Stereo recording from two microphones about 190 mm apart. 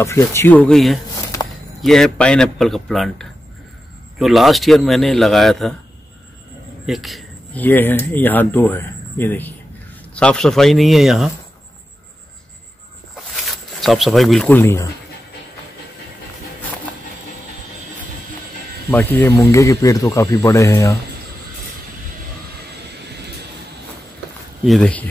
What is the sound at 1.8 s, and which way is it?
A man's voice, centre (ahead or behind).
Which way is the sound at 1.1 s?
15° left (ahead or behind).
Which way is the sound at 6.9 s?
Centre (ahead or behind).